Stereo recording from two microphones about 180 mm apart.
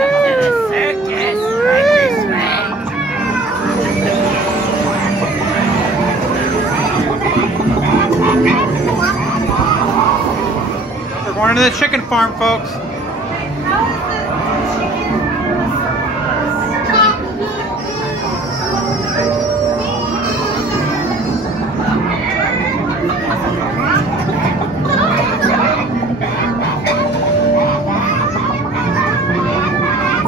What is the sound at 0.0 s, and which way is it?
Cat, 5° left (ahead or behind).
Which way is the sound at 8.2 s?
10° right (ahead or behind).